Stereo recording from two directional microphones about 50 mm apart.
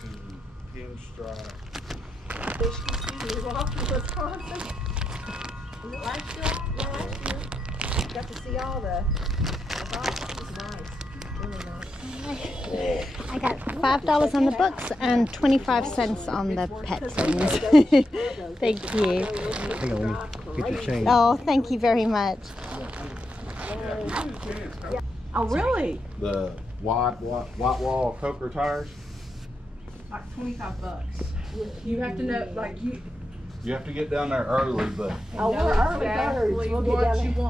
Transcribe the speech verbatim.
Pinstripe. Milwaukee, Wisconsin. Was it last year? Yeah, last year. Got to see all the, the box. It was nice. Really nice. I got five dollars on the books and twenty-five cents on the pet things. Thank you. Hang on, let me get your change. Oh, thank you very much. Oh, really? The white, white, white wall Coker tires? Like twenty-five bucks. You have to know, like you... You have to get down there early, but... Oh, we're early birds. We'll get down there.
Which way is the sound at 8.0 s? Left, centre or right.
Centre.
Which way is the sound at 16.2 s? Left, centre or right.
Centre.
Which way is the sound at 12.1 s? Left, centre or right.
Centre.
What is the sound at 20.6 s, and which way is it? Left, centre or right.
A woman's voice, centre.